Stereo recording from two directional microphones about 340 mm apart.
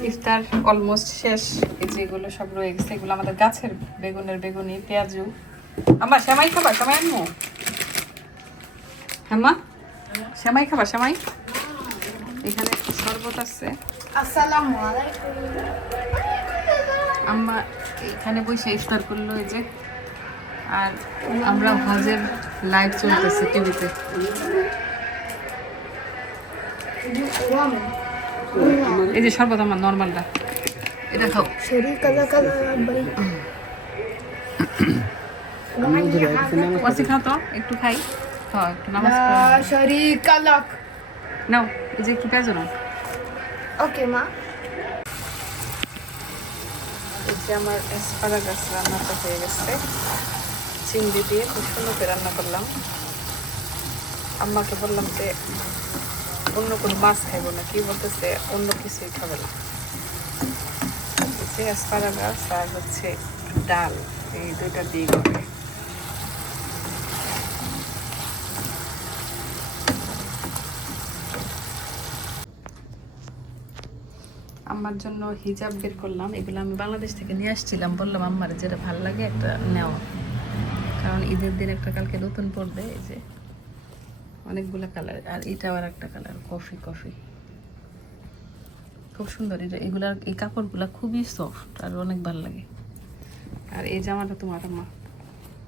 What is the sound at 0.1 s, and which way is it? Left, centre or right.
A woman's voice, centre.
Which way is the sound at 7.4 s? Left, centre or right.
Right.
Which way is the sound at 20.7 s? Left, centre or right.
Centre.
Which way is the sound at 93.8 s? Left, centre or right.
Centre.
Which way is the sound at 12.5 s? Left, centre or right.
Centre.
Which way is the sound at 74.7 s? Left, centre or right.
Centre.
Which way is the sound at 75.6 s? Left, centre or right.
Centre.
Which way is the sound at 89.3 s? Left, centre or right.
Centre.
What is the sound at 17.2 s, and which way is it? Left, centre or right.
A woman's voice, centre.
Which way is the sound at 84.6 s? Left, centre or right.
Centre.